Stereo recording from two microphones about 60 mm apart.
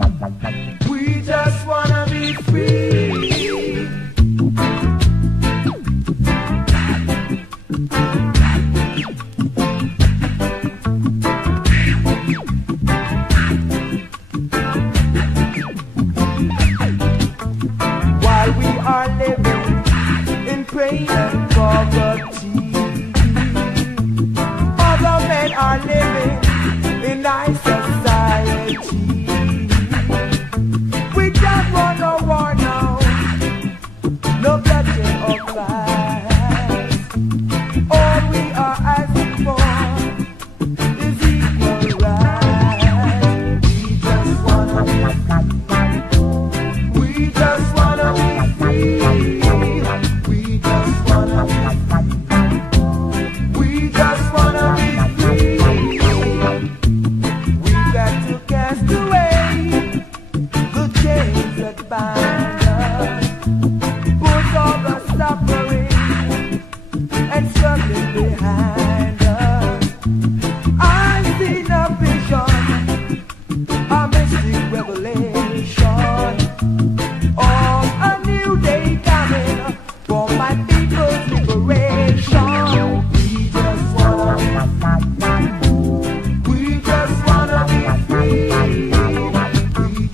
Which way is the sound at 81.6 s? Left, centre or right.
Left.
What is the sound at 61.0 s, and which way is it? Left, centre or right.
Music, left.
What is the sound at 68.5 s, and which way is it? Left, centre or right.
Music, left.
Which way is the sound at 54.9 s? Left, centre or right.
Left.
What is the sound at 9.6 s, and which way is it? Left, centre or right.
Music, left.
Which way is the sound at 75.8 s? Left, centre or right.
Left.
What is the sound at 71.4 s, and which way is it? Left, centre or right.
Music, left.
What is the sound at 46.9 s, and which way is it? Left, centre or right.
Music, left.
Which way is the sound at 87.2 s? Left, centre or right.
Left.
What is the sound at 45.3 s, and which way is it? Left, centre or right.
Music, left.